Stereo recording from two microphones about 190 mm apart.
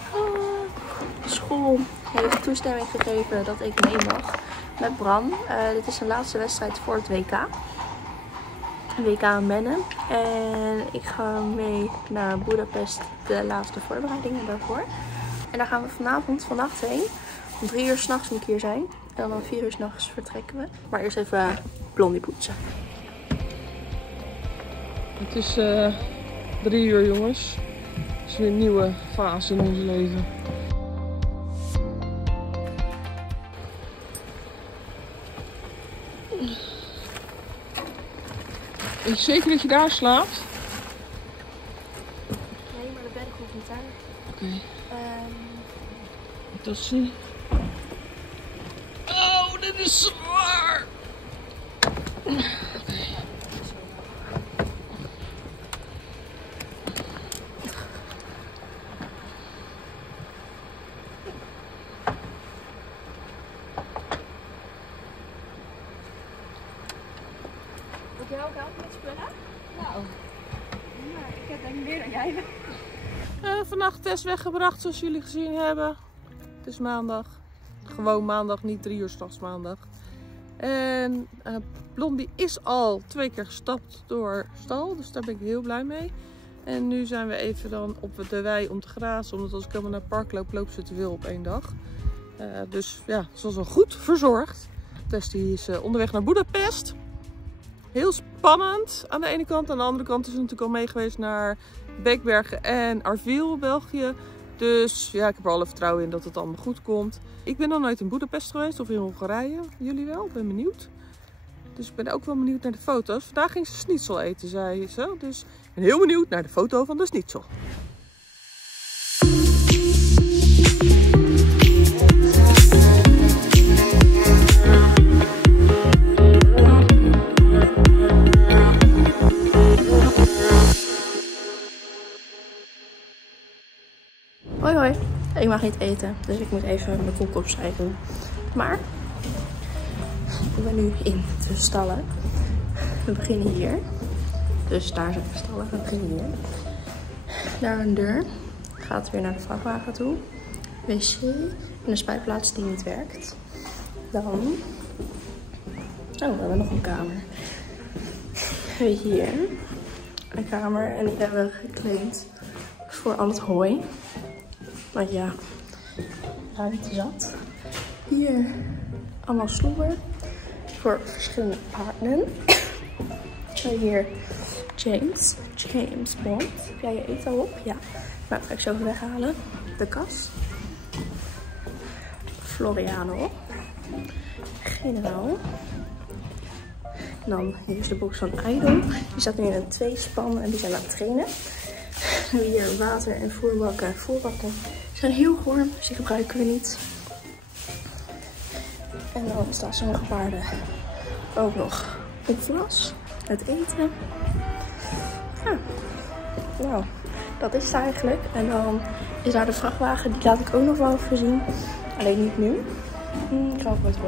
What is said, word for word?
Oh, school heeft toestemming gegeven dat ik mee mag met Bram. Uh, dit is zijn laatste wedstrijd voor het W K. W K Mennen. En ik ga mee naar Budapest, de laatste voorbereidingen daarvoor. En daar gaan we vanavond, vannacht heen. Om drie uur 's nachts moet ik hier zijn. En dan om vier uur 's nachts vertrekken we. Maar eerst even blondie poetsen. Het is uh, drie uur jongens. Het is weer een nieuwe fase in ons leven. Weet je zeker dat je daar slaapt? Nee, maar de bed komt niet daar. Oké. Okay. Um... Dat zie. Oh, dit is zwaar! Oké. Okay. Moet jij ook helpen met spullen? Nou, ja, ik heb denk ik meer dan jij. Uh, vannacht Tess weggebracht zoals jullie gezien hebben. Het is maandag. Gewoon maandag, niet drie uur 's nachts maandag. En uh, Blondie is al twee keer gestapt door stal. Dus daar ben ik heel blij mee. En nu zijn we even dan op de wei om te grazen. Omdat als ik helemaal naar het park loop, loop ze te veel op één dag. Uh, dus ja, ze was al goed verzorgd. Tess die is uh, onderweg naar Budapest. Heel spannend aan de ene kant. Aan de andere kant is ze natuurlijk al mee geweest naar Beekbergen en Arville, België. Dus ja, ik heb er alle vertrouwen in dat het allemaal goed komt. Ik ben nog nooit in Budapest geweest of in Hongarije. Jullie wel? Ik ben benieuwd. Dus ik ben ook wel benieuwd naar de foto's. Vandaag ging ze schnitzel eten, zei ze. Dus ik ben heel benieuwd naar de foto van de schnitzel. Hoi hoi, ik mag niet eten, dus ik moet even mijn koek opschrijven. Maar ik ben nu in de stallen. We beginnen hier. Dus daar zijn de stallen, we beginnen hier. Daar een deur. Gaat weer naar de vrachtwagen toe. Wc en een spuitplaats die niet werkt. Dan... Oh, we hebben nog een kamer. Hier een kamer en die hebben we geclaimd voor al het hooi. Want ja, ruimte zat. Hier allemaal sloeber voor verschillende paarden. Hier James, James Bond. Ja, je eet al op? Ja. Maar dat ga ik zo even weghalen. De kas. Floriano. Generaal. En dan hier is de box van Idol. Die staat nu in een tweespan en die zijn aan het trainen. Dan hebben we hier water en voerbakken. Voerbakken zijn heel warm, dus die gebruiken we niet. En dan staan sommige paarden ook nog op vlas. Het eten. Ja. Nou, dat is het eigenlijk. En dan is daar de vrachtwagen. Die laat ik ook nog wel even zien. Alleen niet nu. Hmm, ik ga ook met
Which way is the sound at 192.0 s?
Centre (ahead or behind).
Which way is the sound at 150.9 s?
5° left (ahead or behind).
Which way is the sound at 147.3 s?
20° right (ahead or behind).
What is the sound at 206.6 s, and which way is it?
A woman's voice, 10° right (ahead or behind).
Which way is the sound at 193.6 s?
10° right (ahead or behind).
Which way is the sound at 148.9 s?
5° right (ahead or behind).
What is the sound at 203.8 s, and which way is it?
A woman's voice, 5° left (ahead or behind).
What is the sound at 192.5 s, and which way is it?
A woman's voice, 15° left (ahead or behind).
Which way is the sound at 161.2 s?
5° left (ahead or behind).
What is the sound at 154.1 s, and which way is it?
A woman's voice, 15° right (ahead or behind).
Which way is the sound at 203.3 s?
15° left (ahead or behind).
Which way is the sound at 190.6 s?
10° right (ahead or behind).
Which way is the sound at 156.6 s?
10° right (ahead or behind).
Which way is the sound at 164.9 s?
5° right (ahead or behind).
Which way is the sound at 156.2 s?
25° right (ahead or behind).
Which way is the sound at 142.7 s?
10° right (ahead or behind).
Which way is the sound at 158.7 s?
5° right (ahead or behind).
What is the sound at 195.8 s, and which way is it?
A woman's voice, 5° right (ahead or behind).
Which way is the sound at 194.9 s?
5° left (ahead or behind).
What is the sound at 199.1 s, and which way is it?
A woman's voice, 15° right (ahead or behind).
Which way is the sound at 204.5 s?
10° right (ahead or behind).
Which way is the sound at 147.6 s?
Centre (ahead or behind).